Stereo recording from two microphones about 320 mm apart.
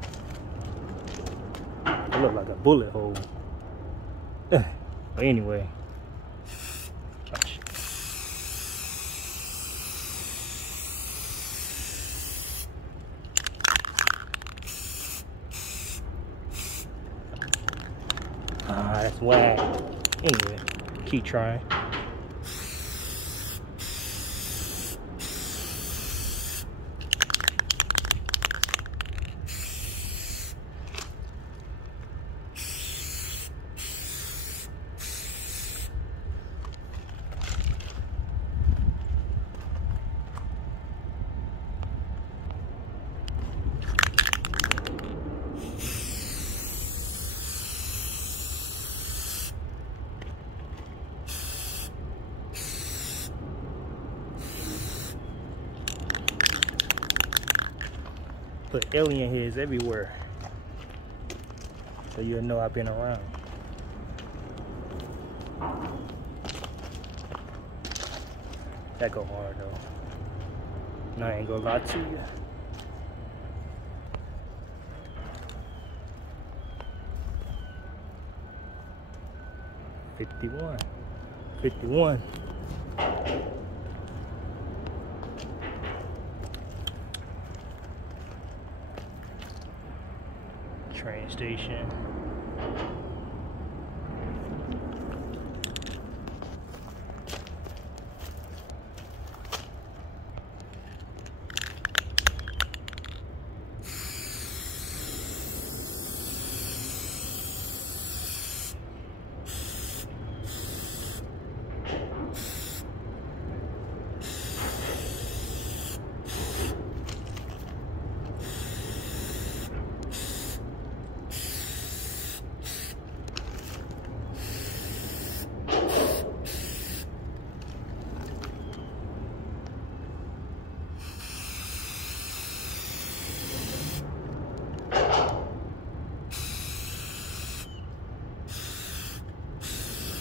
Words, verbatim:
It looked like a bullet hole. But anyway. Gosh. Ah, that's whack. Anyway, keep trying. Put alien heads everywhere, so you'll know I've been around. That go hard though. And I ain't gonna lie to you. fifty-one. fifty-one. Train station.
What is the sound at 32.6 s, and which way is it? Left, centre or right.
Spray, centre.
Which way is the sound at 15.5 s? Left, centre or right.
Centre.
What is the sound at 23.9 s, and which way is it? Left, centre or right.
Spray, centre.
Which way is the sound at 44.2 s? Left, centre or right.
Centre.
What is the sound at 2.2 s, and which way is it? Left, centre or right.
Speech, centre.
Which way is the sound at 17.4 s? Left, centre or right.
Centre.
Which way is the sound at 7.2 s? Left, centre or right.
Centre.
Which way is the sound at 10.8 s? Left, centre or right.
Centre.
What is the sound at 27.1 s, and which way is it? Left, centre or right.
Crunch, centre.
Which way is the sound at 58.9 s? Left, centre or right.
Centre.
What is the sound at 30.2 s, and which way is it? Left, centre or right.
Owl, centre.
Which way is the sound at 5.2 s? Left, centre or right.
Centre.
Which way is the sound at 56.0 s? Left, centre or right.
Right.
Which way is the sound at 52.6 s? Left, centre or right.
Centre.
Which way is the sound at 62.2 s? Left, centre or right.
Centre.